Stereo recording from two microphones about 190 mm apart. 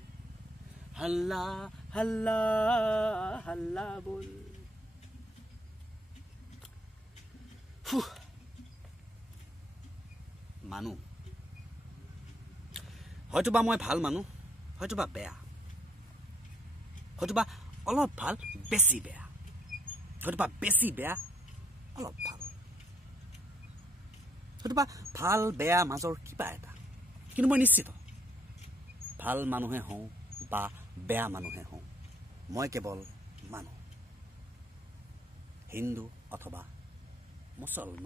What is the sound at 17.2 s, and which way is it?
Speech, centre (ahead or behind).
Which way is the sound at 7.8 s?
Centre (ahead or behind).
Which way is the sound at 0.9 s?
Centre (ahead or behind).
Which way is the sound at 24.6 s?
20° right (ahead or behind).